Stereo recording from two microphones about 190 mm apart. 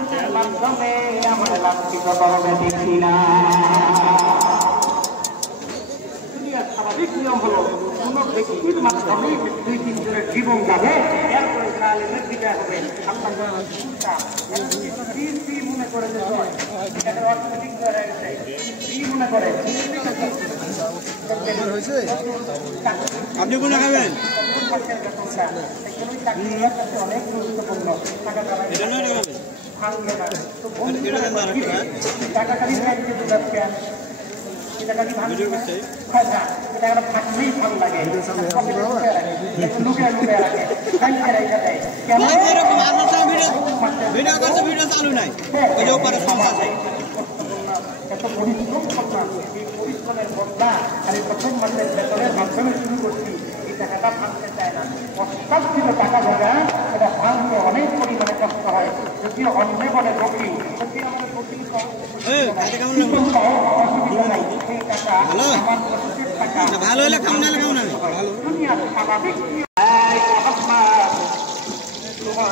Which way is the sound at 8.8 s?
35° right (ahead or behind).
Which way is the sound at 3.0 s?
40° right (ahead or behind).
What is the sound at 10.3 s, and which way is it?
A man's voice, 45° right (ahead or behind).